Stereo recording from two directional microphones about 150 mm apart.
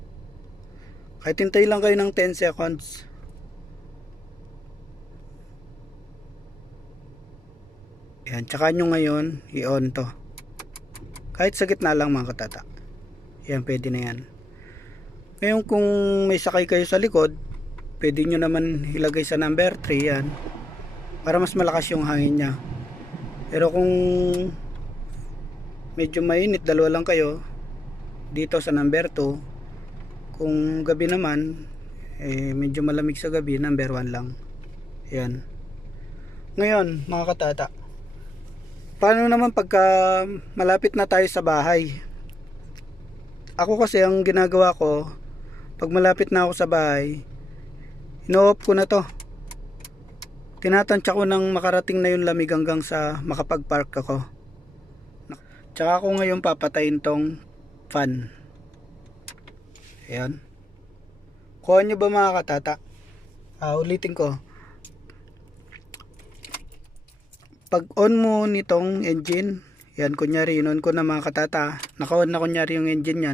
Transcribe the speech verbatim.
Kahit hintay lang kayo ng ten seconds. Yan, tsaka nyo ngayon i-on to. Kahit sa gitna lang mga katata. Yan, pwede na yan. Ngayon kung may sakay kayo sa likod, pwede nyo naman ilagay sa number three yan. Para mas malakas yung hangin nya. Pero kung medyo mainit, dalawa lang kayo, dito sa number two. Kung gabi naman, eh, medyo malamig sa gabi, number one lang. Yan. Ngayon mga katata, paano naman pagka malapit na tayo sa bahay? Ako kasi ang ginagawa ko, pag malapit na ako sa bahay, ino-off ko na to. Tinatansya ko nang makarating na yung lamig hanggang sa makapag-park ako. Tsaka ako ngayon papatayin tong fan. Ayan. Kuha nyo ba mga katata? Ah, ulitin ko. Pag on mo nitong engine, yan kunyari, in-on ko na mga katata, naka-on na kunyari yung engine yan.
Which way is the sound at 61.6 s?
20° left (ahead or behind).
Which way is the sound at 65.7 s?
20° left (ahead or behind).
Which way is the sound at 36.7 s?
30° left (ahead or behind).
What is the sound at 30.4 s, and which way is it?
A man's voice, 20° left (ahead or behind).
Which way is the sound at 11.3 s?
15° left (ahead or behind).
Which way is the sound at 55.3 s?
10° left (ahead or behind).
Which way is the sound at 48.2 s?
20° left (ahead or behind).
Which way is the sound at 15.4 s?
15° left (ahead or behind).